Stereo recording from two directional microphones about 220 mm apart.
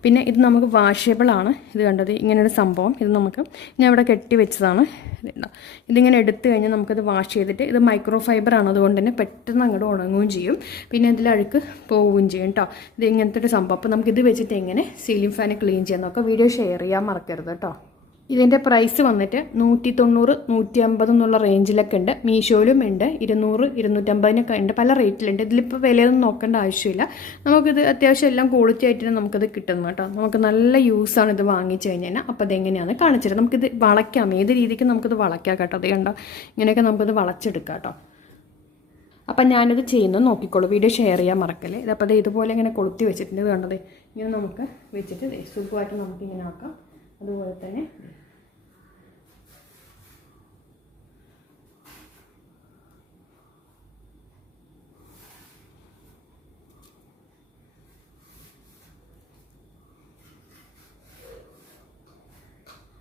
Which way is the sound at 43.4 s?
50° left (ahead or behind).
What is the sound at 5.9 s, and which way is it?
A woman's voice, 55° left (ahead or behind).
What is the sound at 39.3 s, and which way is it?
A woman's voice, 25° left (ahead or behind).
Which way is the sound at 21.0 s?
30° left (ahead or behind).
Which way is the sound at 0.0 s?
55° left (ahead or behind).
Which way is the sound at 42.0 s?
40° left (ahead or behind).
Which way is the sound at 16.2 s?
20° left (ahead or behind).